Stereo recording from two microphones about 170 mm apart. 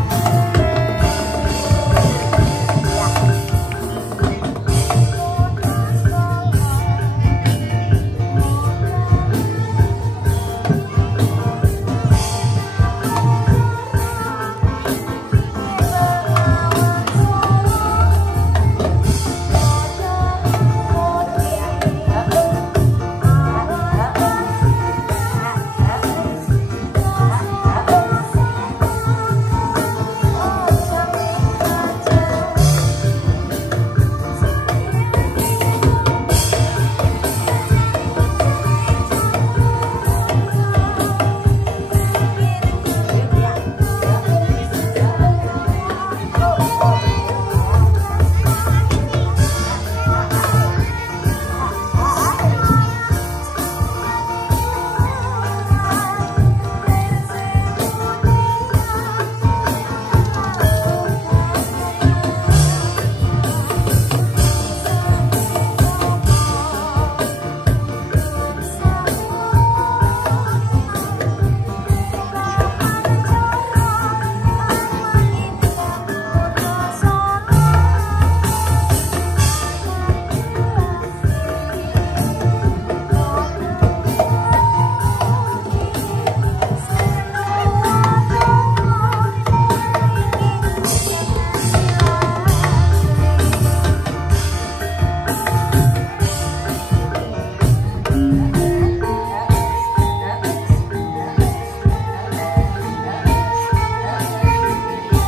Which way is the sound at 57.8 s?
20° left (ahead or behind).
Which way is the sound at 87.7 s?
5° right (ahead or behind).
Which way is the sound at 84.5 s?
25° left (ahead or behind).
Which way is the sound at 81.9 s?
15° left (ahead or behind).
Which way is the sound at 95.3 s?
10° left (ahead or behind).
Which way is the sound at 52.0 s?
20° left (ahead or behind).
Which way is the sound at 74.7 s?
20° left (ahead or behind).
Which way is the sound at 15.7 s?
20° left (ahead or behind).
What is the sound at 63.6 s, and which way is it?
Music, 30° left (ahead or behind).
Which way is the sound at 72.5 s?
10° left (ahead or behind).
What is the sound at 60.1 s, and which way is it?
Music, 20° left (ahead or behind).